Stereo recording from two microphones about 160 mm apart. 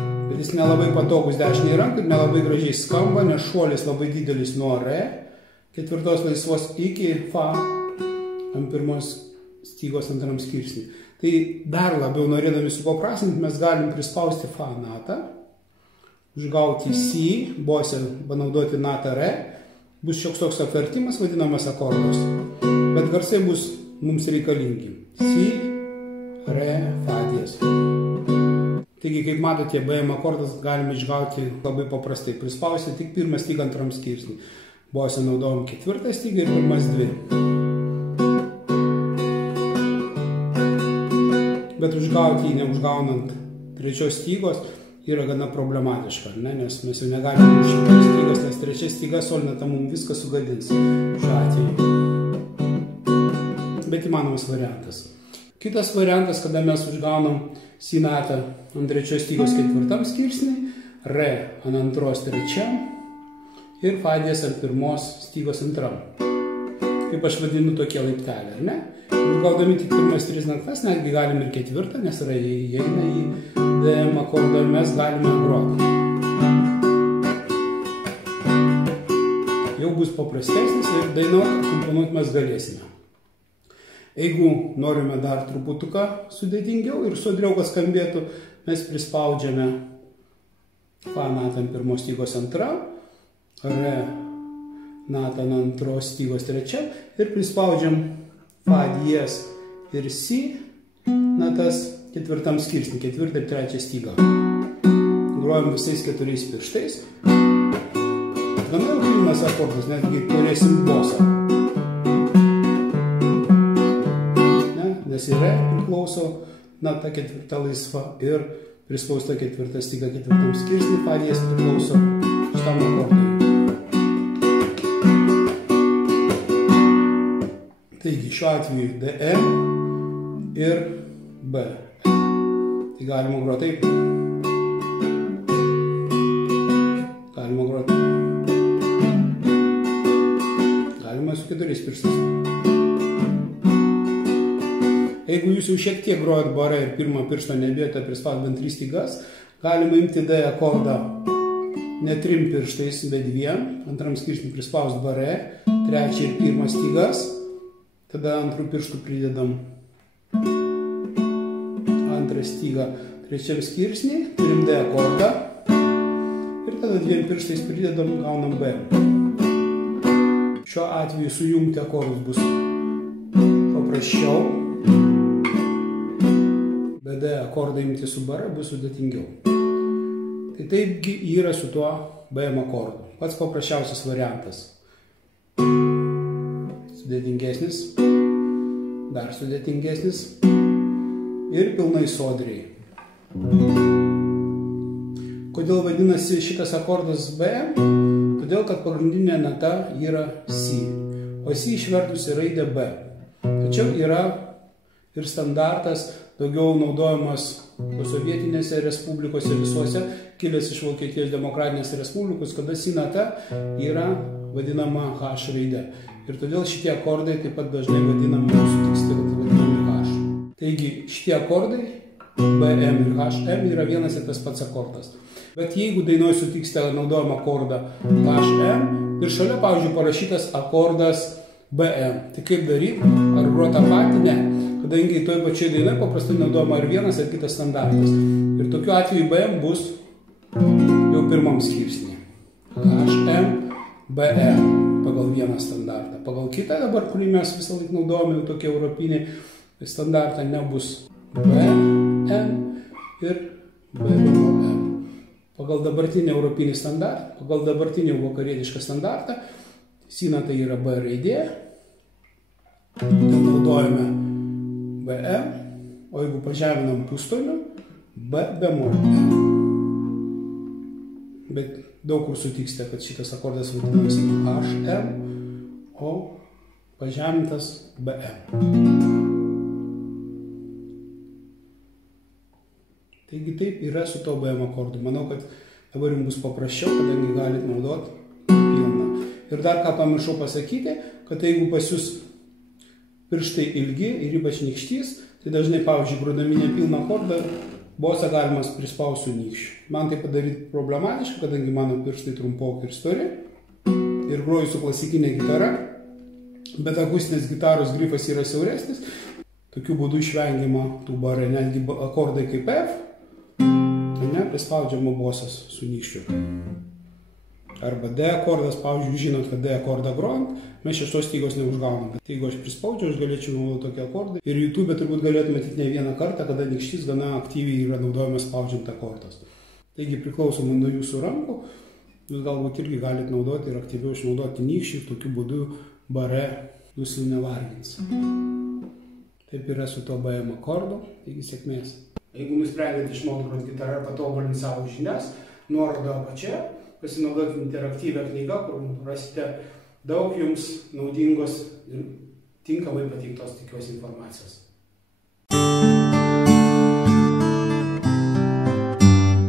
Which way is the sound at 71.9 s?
30° left (ahead or behind).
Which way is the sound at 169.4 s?
25° left (ahead or behind).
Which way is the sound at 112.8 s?
25° left (ahead or behind).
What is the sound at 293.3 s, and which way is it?
A man's voice, 30° left (ahead or behind).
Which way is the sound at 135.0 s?
30° left (ahead or behind).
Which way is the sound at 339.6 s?
35° left (ahead or behind).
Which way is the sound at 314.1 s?
30° left (ahead or behind).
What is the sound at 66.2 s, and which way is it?
Music, 15° left (ahead or behind).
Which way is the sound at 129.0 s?
30° left (ahead or behind).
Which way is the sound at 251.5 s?
30° left (ahead or behind).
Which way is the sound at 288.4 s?
25° left (ahead or behind).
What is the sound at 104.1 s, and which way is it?
Music, 15° left (ahead or behind).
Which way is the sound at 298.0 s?
35° left (ahead or behind).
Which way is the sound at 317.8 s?
40° left (ahead or behind).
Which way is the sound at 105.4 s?
30° left (ahead or behind).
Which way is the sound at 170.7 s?
25° left (ahead or behind).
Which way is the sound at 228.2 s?
30° left (ahead or behind).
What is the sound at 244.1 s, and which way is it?
Speech, 30° left (ahead or behind).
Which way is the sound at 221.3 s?
30° left (ahead or behind).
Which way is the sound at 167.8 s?
25° left (ahead or behind).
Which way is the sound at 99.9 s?
25° left (ahead or behind).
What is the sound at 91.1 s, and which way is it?
A man's voice, 30° left (ahead or behind).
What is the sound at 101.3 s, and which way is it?
Speech, 25° left (ahead or behind).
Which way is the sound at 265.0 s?
30° left (ahead or behind).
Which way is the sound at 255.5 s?
30° left (ahead or behind).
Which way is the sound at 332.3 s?
35° left (ahead or behind).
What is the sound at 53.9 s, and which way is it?
Speech, 30° left (ahead or behind).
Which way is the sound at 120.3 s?
30° left (ahead or behind).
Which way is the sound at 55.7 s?
35° left (ahead or behind).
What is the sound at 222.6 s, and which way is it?
Speech, 30° left (ahead or behind).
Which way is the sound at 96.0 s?
30° left (ahead or behind).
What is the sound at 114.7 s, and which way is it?
Speech, 30° left (ahead or behind).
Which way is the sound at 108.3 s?
35° left (ahead or behind).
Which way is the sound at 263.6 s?
25° left (ahead or behind).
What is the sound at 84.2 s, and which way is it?
A man's voice, 35° left (ahead or behind).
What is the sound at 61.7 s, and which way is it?
Speech, 30° left (ahead or behind).